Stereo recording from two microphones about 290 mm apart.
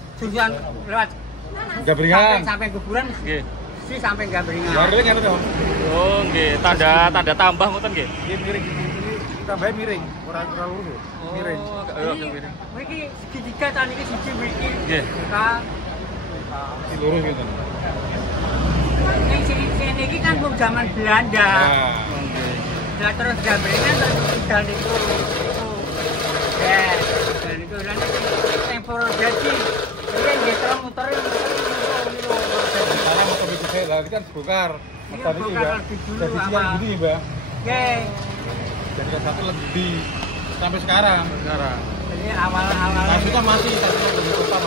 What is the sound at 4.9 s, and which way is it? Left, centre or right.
Speech, right.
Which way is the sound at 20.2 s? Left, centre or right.
Centre.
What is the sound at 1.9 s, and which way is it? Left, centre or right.
Speech, centre.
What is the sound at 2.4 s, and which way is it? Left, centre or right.
Speech, centre.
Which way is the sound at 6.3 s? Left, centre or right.
Centre.